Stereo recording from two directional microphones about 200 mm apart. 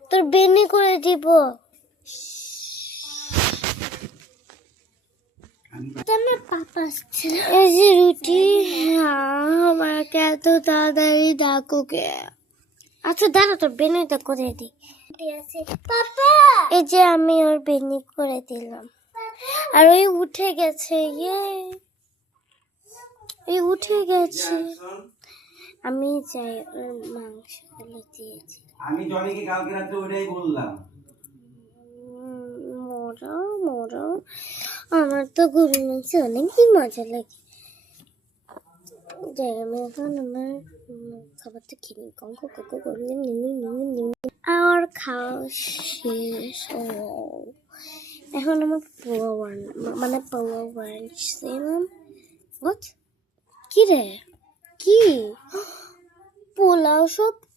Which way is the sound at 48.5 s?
5° right (ahead or behind).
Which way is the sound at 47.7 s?
20° left (ahead or behind).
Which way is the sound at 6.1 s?
40° left (ahead or behind).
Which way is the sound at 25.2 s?
Centre (ahead or behind).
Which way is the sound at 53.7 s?
25° left (ahead or behind).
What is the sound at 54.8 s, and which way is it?
A child's voice, 20° left (ahead or behind).